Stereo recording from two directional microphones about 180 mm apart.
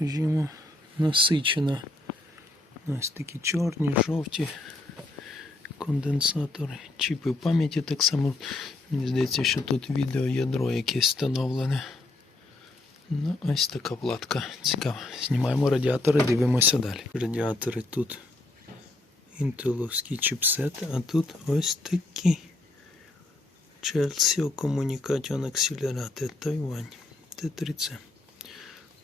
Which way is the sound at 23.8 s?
Centre (ahead or behind).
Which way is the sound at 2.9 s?
15° right (ahead or behind).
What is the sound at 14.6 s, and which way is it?
Speech, centre (ahead or behind).